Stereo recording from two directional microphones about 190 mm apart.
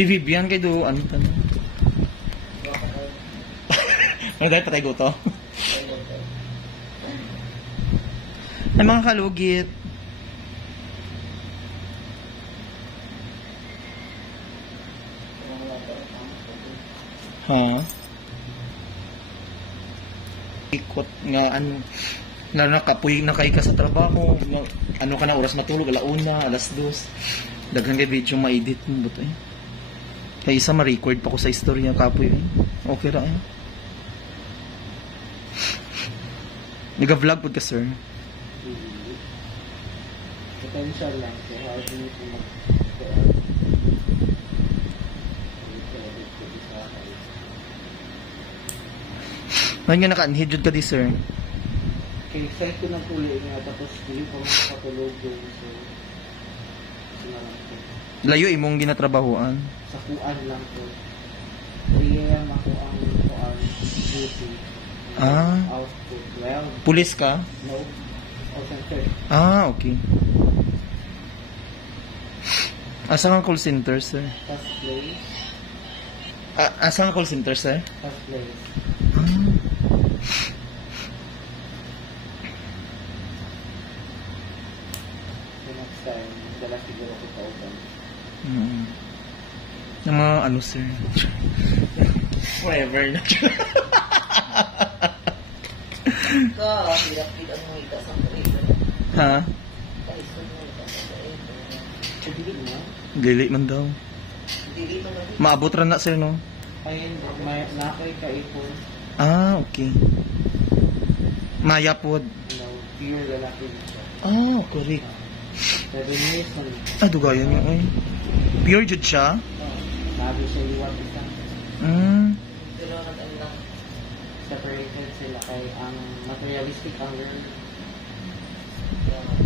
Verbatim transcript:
Si Vivian kay do ano tanong? Ano dahil patay ko to? Ay mga kalugit. Ha? Ikot nga ano, lalo na kapuy na kay ka sa trabaho, ano ka na oras matulog, alauna, alas dos. Daghan kay video ma-edit mo ba to eh? Kaya isa ma-record pa ko sa istorya kapoy eh. Okay ra eh. Nag-vlog po ka sir? Potential lang. So how do you mag- Ngayon nga naka-unhidjud ka di sir? Okay, excited ko ng kulay nga tapos hindi pa makakatulog doon so layo imong ginatrabahoan? Sa kuan lang po. Kaya ako ang kuan duty. Ah. Output. Well, pulis ka? No. Call center. Ah, okay. Asa nga call center, sir? Fast place. Ah, asa nga call center, sir? Fast place. Ah. The next time, dala siguro ko pa upan. Hmm. Yung mga ano sir forever na ka, hirap-hirap mo ita sa forever ha? Kaisod mo ita sa forever dili mo? Dili man daw dili man daw maabot ra na sir no? Ayun, may nakay kaipon ah, okay maya pod no, pure lalaki ah, correct seven years ah, dugayan yun eh pure jud siya? Sabi siya iwan isa. Mm. Pero nag-ano lang, separated sila kay ang materialistic ang girl.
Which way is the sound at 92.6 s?
50° left (ahead or behind).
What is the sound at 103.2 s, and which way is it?
A man's voice, 55° left (ahead or behind).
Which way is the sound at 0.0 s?
50° left (ahead or behind).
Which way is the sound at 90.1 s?
55° left (ahead or behind).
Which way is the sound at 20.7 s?
45° left (ahead or behind).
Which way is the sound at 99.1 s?
55° left (ahead or behind).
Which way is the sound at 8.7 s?
45° left (ahead or behind).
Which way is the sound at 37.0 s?
55° left (ahead or behind).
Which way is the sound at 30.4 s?
55° left (ahead or behind).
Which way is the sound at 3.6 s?
40° left (ahead or behind).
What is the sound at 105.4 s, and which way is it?
A man's voice, 55° left (ahead or behind).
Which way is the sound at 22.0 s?
55° left (ahead or behind).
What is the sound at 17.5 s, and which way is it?
Speech, 40° left (ahead or behind).